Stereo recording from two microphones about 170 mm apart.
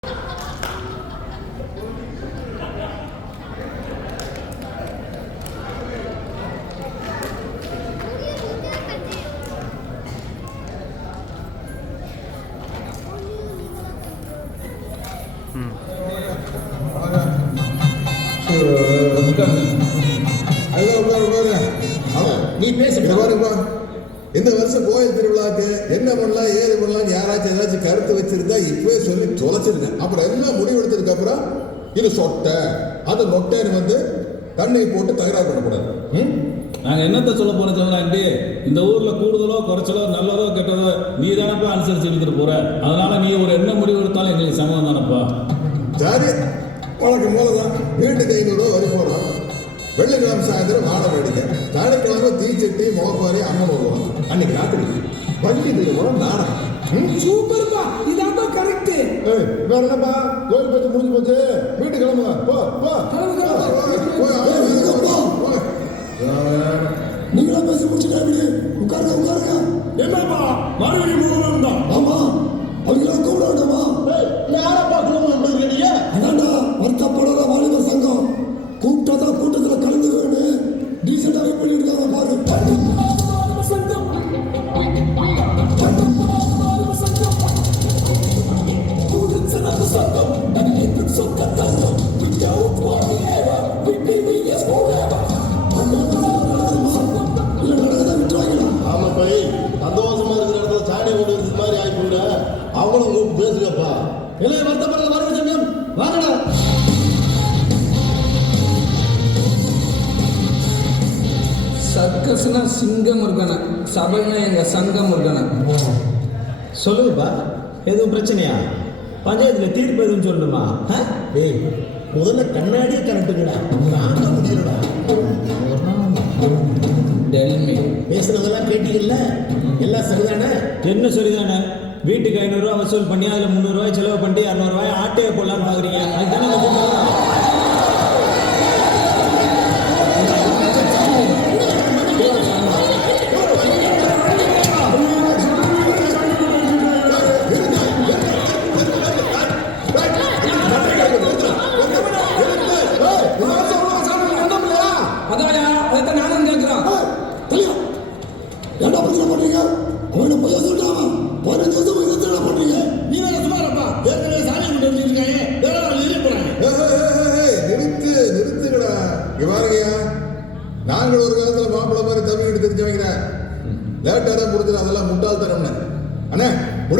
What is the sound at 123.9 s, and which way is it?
A man's voice, 30° left (ahead or behind).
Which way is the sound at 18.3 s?
30° left (ahead or behind).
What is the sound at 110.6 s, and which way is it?
Music, 30° left (ahead or behind).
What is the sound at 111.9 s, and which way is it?
A man's voice, 30° left (ahead or behind).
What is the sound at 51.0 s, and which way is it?
A man's voice, 30° left (ahead or behind).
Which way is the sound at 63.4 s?
30° left (ahead or behind).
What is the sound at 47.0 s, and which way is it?
A man's voice, 30° left (ahead or behind).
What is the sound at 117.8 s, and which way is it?
A man's voice, 30° left (ahead or behind).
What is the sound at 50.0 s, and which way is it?
A man's voice, 30° left (ahead or behind).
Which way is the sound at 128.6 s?
30° left (ahead or behind).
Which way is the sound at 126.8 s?
30° left (ahead or behind).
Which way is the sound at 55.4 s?
30° left (ahead or behind).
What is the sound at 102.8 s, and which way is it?
Music, 30° left (ahead or behind).